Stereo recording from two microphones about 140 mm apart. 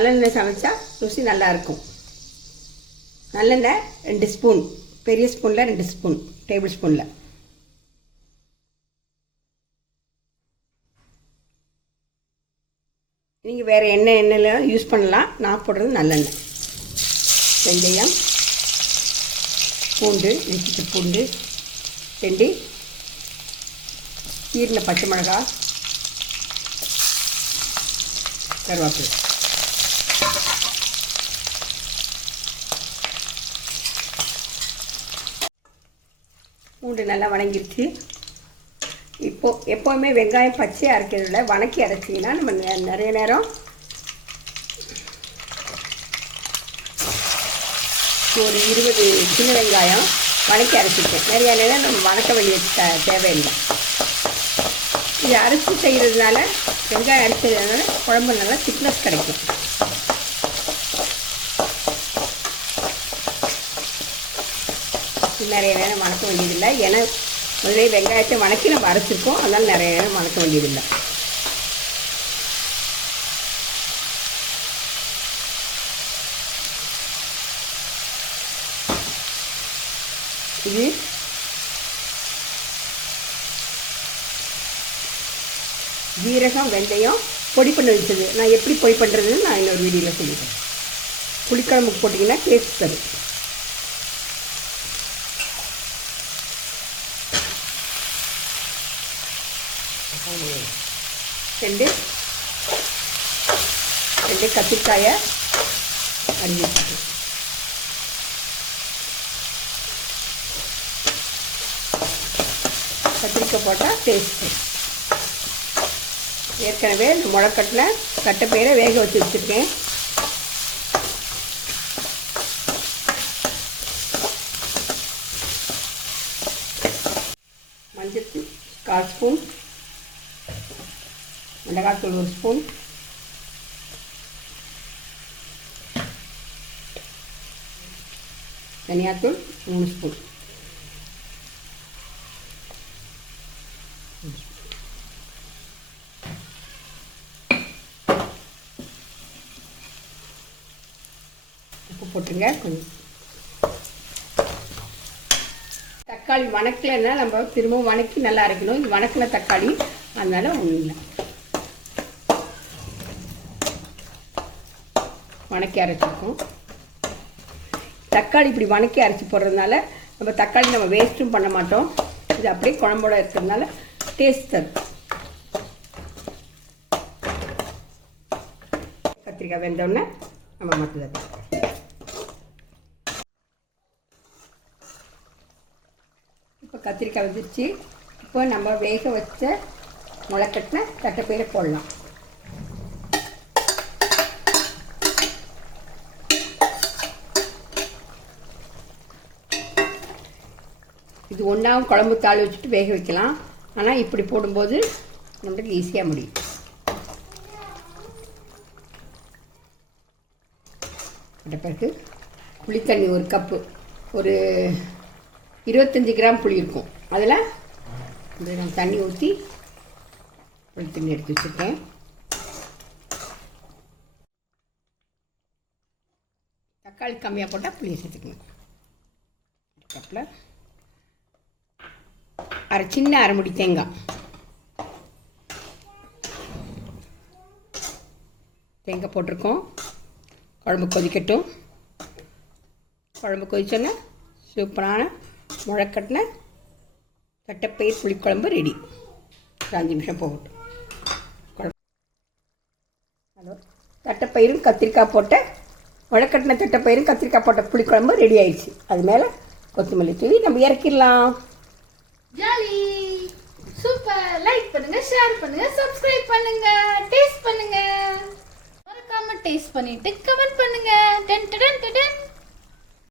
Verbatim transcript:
நல்லெண்ணெய் சமைச்சா ருசி நல்லாயிருக்கும். நல்லெண்ணெய் ரெண்டு ஸ்பூன், பெரிய ஸ்பூனில் ரெண்டு ஸ்பூன், டேபிள் ஸ்பூனில். நீங்கள் வேறு எண்ணெய் எண்ணெயில் யூஸ் பண்ணலாம். நான் போடுறது நல்லெண்ணெய். வெந்தயம், பூண்டு, இடிச்ச பூண்டு ரெண்டு, கீரின பச்சை மிளகா, கருவேப்பிலை. பூண்டு நல்லா வணங்கிடுச்சு. இப்போது எப்போவுமே வெங்காயம் பச்சையாக அரைக்கிறதில்ல, வணக்கி அரைச்சிங்கன்னா நம்ம நிறைய நேரம் ஒரு இருபது சின்ன வெங்காயம் வணக்கி அரைச்சிருக்கேன். நிறையா நேரம் நம்ம வணக்க வேண்டிய த தேவையில்லை. இது அரைச்சி செய்கிறதுனால, வெங்காயம் அரைச்சதுனால குழம்பு நல்லா திக்னஸ் கிடைக்கும். நிறைய நேரம் வணக்க வேண்டியதில்லை. ஏன்னா முதலே வெங்காயத்தை வணக்கி நம்ம அரைச்சிருக்கோம், அதனால் நிறைய நேரம் வணக்க வேண்டியதில்லை. இது ஜீரகம், வெந்தயம் பொடி பண்ணி வச்சது. நான் எப்படி பொடி பண்ணுறதுன்னு நான் இன்னொரு வீடியோவில் சொல்லிடுறேன். புளிக்குழம்புக்கு போட்டிங்கன்னா டேஸ்ட் தரும். ரெண்டு ரெண்டு கத்திரிக்காயை அரிஞ்சு வச்சுட்டு, கத்திரிக்காய் போட்டால் டேஸ்ட்டு. ஏற்கனவே இந்த முளைக்கட்டில் கட்டைப்பயிரை வேக வச்சு வச்சுருக்கேன். மஞ்சள் கால் ஸ்பூன், மிளகாத்தூள் ஒரு ஸ்பூன், தனியாத்தூள் மூணு ஸ்பூன், உப்பு போட்டுங்க கொஞ்சம். தக்காளி வணக்கலைன்னா நம்ம திரும்பவும் வணக்கி நல்லா அரைக்கணும். இது வணக்கின தக்காளி, அதனால ஒன்றும் இல்லை, வணக்கி அரைச்சிருக்கோம். தக்காளி இப்படி வணக்கி அரைச்சி போடுறதுனால நம்ம தக்காளி நம்ம வேஸ்ட்டும் பண்ண மாட்டோம். இது அப்படியே குழம்போட இருக்கிறதுனால டேஸ்ட் தரும். கத்திரிக்காய் வெந்தோடனே நம்ம மற்றது இப்போ கத்திரிக்காய் வெந்துருச்சு. இப்போ நம்ம வேக வச்ச முளைக்கட்டின தட்டைப்பயிரை போடலாம். இது ஒன்றாவும் குழம்பு தாளி வச்சுட்டு வேக வைக்கலாம். ஆனால் இப்படி போடும்போது நம்மளுக்கு ஈஸியாக முடியும். அந்த பிறகு புளித்தண்ணி ஒரு கப்பு, ஒரு இருபத்தஞ்சி கிராம் புளி இருக்கும். அதில் இந்த நான் தண்ணி ஊற்றி புளித்தண்ணி எடுத்து வச்சுருக்கேன். தக்காளி கம்மியாக போட்டால் புளியை சேர்த்துக்கணும். கப்பில் அரை சின்ன அரைமுடி தேங்காய், தேங்காய் போட்டிருக்கோம். குழம்பு கொதிக்கட்டும். குழம்பு கொதிச்சோன்னா சூப்பரான முளைக்கட்டின தட்டைப்பயிர் புளிக்குழம்பு ரெடி. ஒரு அஞ்சு நிமிஷம் போகட்டும். குழம்பு ஹலோ தட்டைப்பயிரும் கத்திரிக்காய் போட்ட முளைக்கட்டின தட்டைப்பயிரும் கத்திரிக்காய் போட்ட புளிக்குழம்பு ரெடி ஆயிடுச்சு. அது மேலே கொத்தமல்லி தூவி நம்ம இறக்கிடலாம். Jolly super. லைக் பண்ணுங்க, ஷேர் பண்ணுங்க, சப்ஸ்கிரைப் பண்ணுங்க, டேஸ்ட் பண்ணுங்க. மறக்காம டேஸ்ட் பண்ணிட்டு கமெண்ட் பண்ணுங்க. Done done done.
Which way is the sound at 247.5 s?
90° left.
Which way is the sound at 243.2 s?
90° left.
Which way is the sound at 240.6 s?
90° left.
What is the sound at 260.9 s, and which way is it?
Speech, 90° right.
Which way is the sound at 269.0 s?
65° right (ahead or behind).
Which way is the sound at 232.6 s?
90° left.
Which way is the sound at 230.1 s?
65° left (ahead or behind).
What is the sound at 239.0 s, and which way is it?
A woman's voice, 90° left.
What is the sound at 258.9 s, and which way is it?
Speech, 30° right (ahead or behind).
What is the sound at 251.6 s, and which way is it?
Speech, 90° left.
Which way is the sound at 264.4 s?
90° right.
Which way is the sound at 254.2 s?
55° right (ahead or behind).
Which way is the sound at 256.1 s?
70° right (ahead or behind).